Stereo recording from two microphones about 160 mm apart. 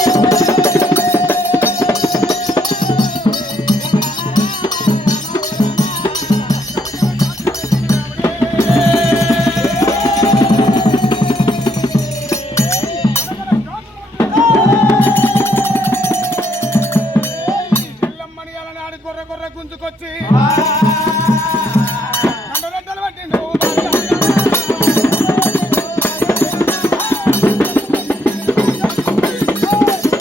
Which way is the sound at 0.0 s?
20° left (ahead or behind).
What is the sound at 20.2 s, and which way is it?
Music, 25° left (ahead or behind).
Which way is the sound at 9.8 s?
20° left (ahead or behind).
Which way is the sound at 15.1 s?
15° left (ahead or behind).